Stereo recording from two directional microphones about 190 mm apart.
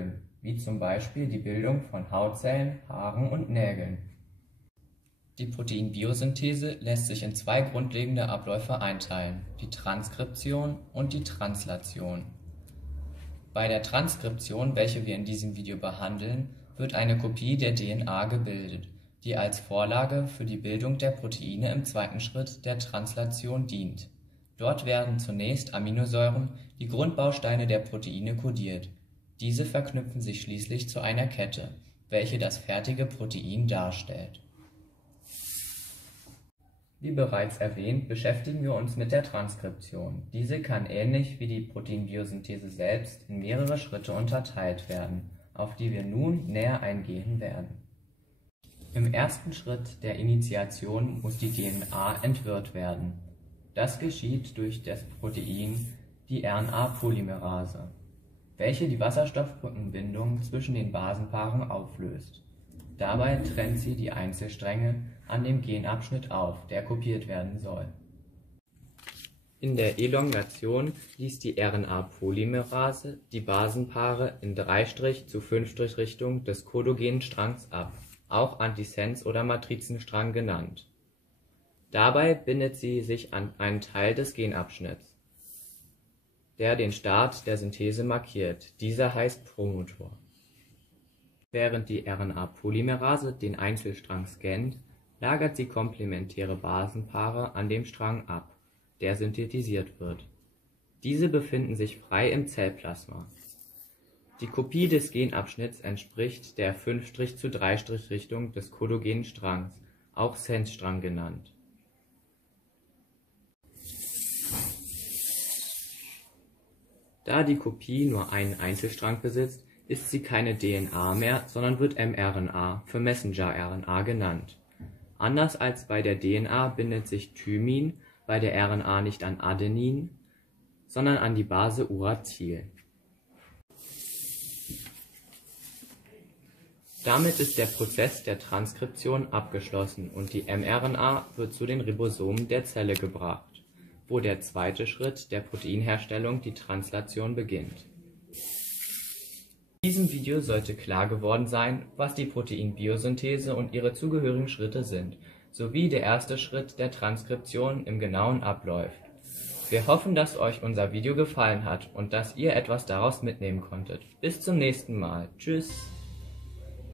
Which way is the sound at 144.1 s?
35° right (ahead or behind).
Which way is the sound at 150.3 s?
30° right (ahead or behind).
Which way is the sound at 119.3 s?
35° left (ahead or behind).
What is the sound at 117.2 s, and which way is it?
Speech, 35° left (ahead or behind).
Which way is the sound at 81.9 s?
35° left (ahead or behind).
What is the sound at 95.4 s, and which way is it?
Speech, 40° left (ahead or behind).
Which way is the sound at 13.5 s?
30° left (ahead or behind).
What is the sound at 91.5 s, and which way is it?
Speech, 40° left (ahead or behind).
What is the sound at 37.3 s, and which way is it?
Speech, 35° left (ahead or behind).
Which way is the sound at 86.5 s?
35° left (ahead or behind).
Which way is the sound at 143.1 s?
35° right (ahead or behind).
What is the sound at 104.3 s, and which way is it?
Speech, 40° left (ahead or behind).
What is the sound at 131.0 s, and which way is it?
Speech, 35° left (ahead or behind).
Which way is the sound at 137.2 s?
40° right (ahead or behind).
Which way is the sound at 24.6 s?
30° left (ahead or behind).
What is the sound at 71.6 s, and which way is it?
Speech, 35° left (ahead or behind).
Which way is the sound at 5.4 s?
30° left (ahead or behind).